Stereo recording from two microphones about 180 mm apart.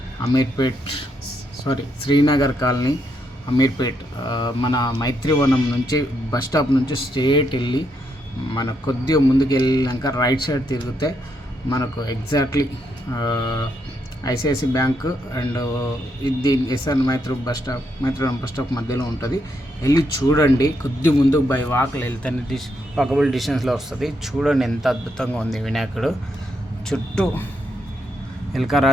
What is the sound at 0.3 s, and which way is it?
A man's voice, 20° left (ahead or behind).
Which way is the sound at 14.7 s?
20° left (ahead or behind).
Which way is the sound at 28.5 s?
Centre (ahead or behind).